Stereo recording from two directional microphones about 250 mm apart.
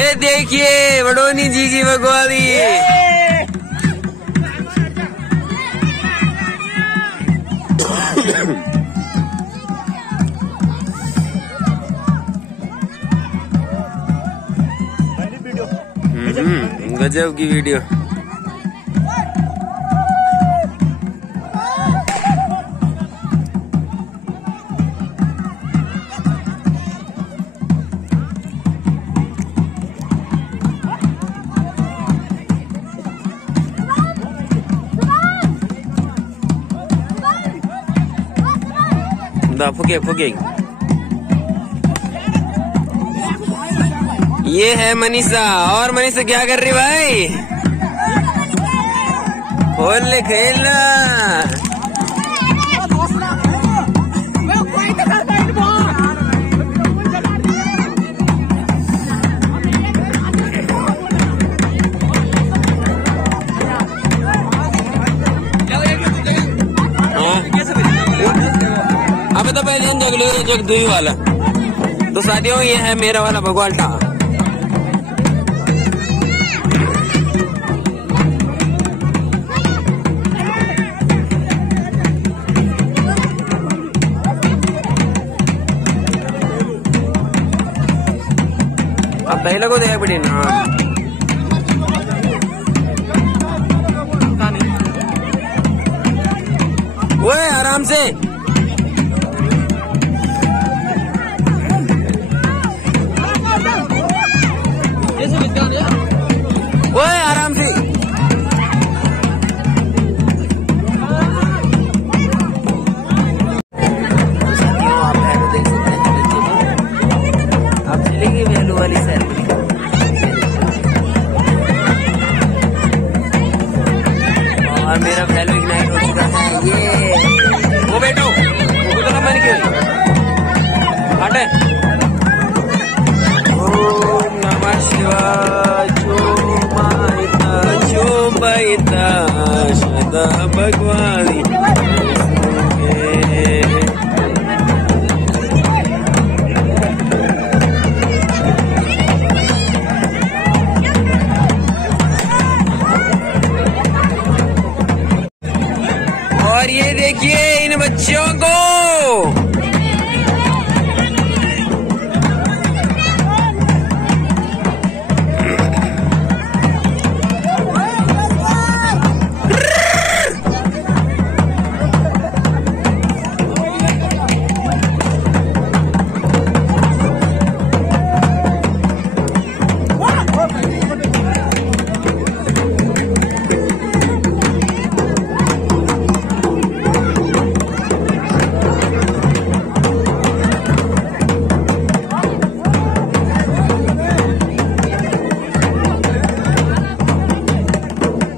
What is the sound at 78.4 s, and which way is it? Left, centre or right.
Music, right.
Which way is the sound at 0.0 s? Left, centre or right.
Centre.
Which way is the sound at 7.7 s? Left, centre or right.
Centre.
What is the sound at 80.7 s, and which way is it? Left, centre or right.
Music, right.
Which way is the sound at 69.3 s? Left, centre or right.
Right.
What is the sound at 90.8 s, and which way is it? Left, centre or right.
Music, right.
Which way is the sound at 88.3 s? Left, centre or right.
Right.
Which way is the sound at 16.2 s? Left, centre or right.
Centre.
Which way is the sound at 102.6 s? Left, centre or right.
Right.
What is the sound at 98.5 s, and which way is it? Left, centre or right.
Music, right.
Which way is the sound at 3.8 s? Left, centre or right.
Right.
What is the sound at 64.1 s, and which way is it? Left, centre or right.
Music, right.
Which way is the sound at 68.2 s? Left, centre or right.
Right.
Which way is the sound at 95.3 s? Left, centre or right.
Right.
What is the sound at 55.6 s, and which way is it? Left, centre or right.
Music, left.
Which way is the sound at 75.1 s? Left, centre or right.
Right.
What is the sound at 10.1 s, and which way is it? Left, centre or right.
Music, right.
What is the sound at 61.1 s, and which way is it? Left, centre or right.
Music, right.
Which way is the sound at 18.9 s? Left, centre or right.
Right.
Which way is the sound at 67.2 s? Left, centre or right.
Right.